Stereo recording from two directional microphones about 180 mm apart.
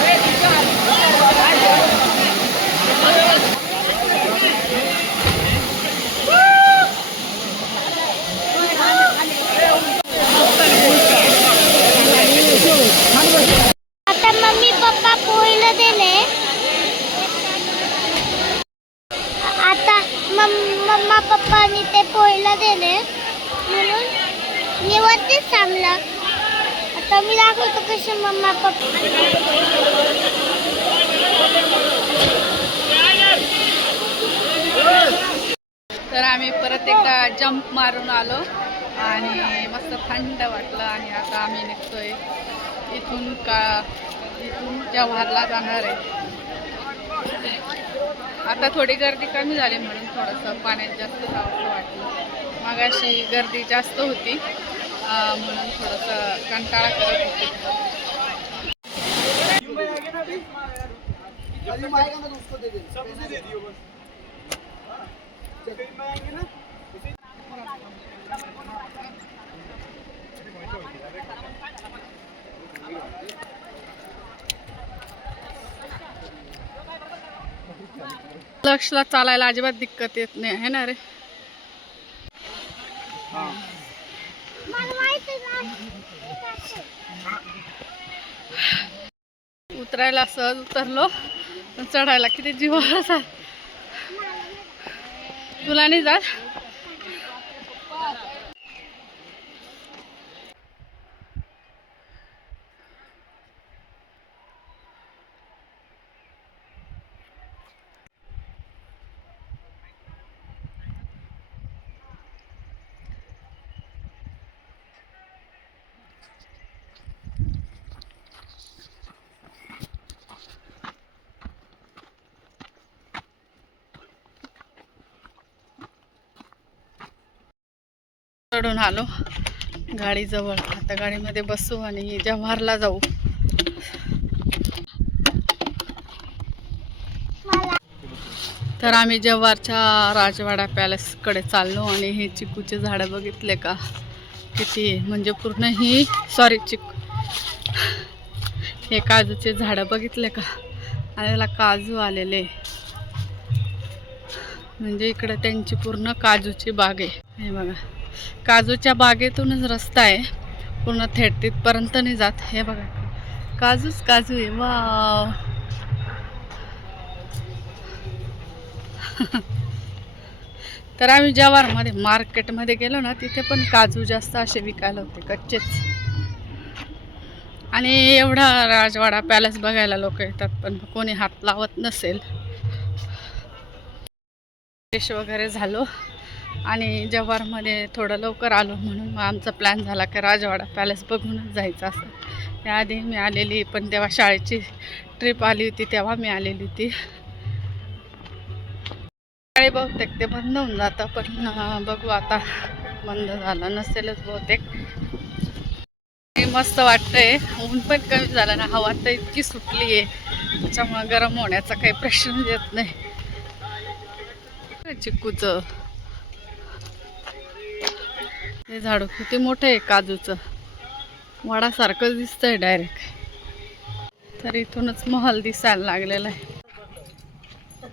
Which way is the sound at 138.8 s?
5° left (ahead or behind).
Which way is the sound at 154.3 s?
10° left (ahead or behind).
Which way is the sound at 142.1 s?
5° left (ahead or behind).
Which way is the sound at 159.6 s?
5° left (ahead or behind).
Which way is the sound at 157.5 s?
10° left (ahead or behind).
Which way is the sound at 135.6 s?
35° right (ahead or behind).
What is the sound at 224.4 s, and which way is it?
Speech, 10° left (ahead or behind).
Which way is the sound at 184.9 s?
Centre (ahead or behind).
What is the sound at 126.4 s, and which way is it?
Biting, 5° left (ahead or behind).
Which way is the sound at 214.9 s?
5° left (ahead or behind).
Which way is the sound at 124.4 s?
5° left (ahead or behind).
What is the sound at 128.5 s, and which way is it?
Speech, centre (ahead or behind).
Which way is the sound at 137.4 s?
15° right (ahead or behind).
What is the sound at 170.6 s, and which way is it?
Speech, 10° left (ahead or behind).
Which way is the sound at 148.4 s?
10° left (ahead or behind).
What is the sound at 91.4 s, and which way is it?
Speech, centre (ahead or behind).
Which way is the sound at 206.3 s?
Centre (ahead or behind).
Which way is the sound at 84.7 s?
5° right (ahead or behind).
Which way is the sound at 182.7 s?
5° left (ahead or behind).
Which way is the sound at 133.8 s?
5° right (ahead or behind).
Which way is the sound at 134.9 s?
15° right (ahead or behind).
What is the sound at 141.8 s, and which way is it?
Speech, 25° left (ahead or behind).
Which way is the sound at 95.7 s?
5° left (ahead or behind).